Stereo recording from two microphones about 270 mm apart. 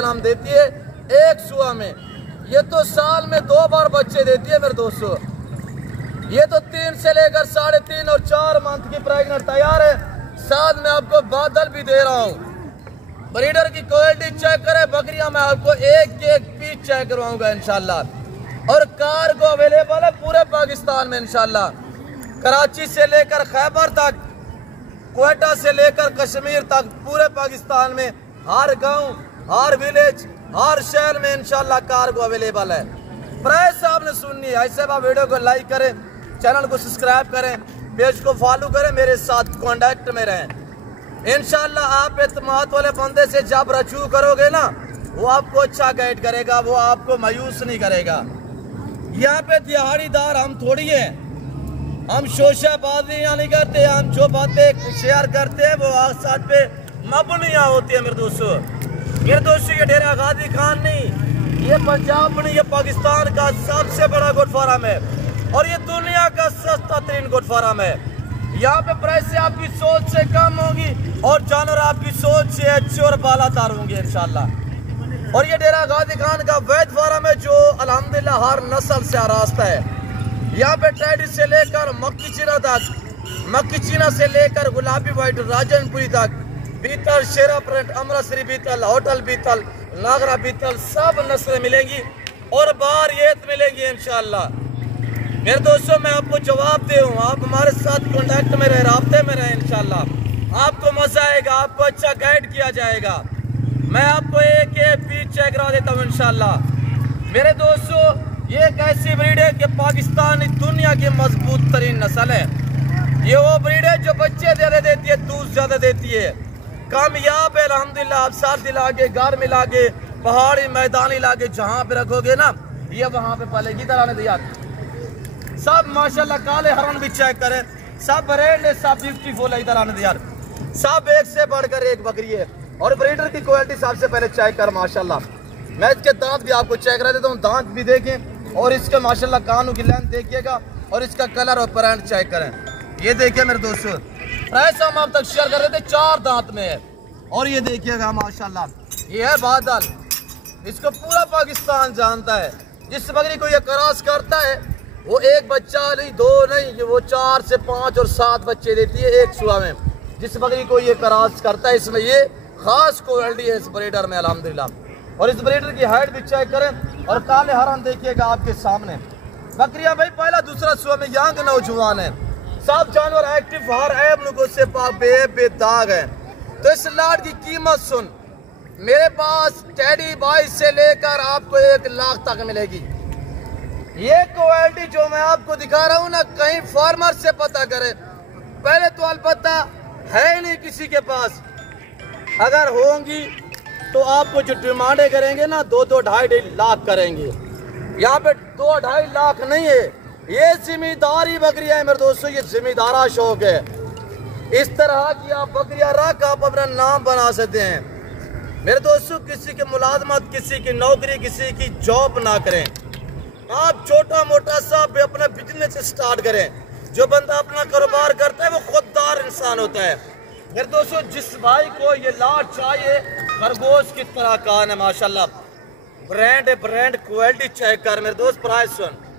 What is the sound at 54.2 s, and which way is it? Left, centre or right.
Speech, centre.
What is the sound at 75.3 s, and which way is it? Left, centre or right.
Speech, centre.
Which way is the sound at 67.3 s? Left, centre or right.
Centre.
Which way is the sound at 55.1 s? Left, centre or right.
Right.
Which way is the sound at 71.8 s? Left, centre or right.
Centre.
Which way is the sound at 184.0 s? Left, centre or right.
Centre.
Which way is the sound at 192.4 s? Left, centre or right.
Centre.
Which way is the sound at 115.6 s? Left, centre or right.
Centre.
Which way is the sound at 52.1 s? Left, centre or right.
Right.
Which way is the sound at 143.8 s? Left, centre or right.
Right.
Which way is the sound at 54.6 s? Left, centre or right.
Right.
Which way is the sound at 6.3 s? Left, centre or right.
Centre.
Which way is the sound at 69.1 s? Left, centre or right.
Centre.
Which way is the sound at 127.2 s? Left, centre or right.
Centre.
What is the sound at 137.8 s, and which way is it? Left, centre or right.
Speech, centre.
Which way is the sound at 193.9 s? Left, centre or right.
Right.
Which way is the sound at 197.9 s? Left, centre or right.
Centre.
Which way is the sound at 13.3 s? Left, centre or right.
Centre.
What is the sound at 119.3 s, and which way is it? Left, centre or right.
A man's voice, centre.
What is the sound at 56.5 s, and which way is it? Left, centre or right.
Speech, centre.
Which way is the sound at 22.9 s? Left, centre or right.
Centre.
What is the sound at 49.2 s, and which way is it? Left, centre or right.
Speech, right.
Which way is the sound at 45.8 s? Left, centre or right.
Centre.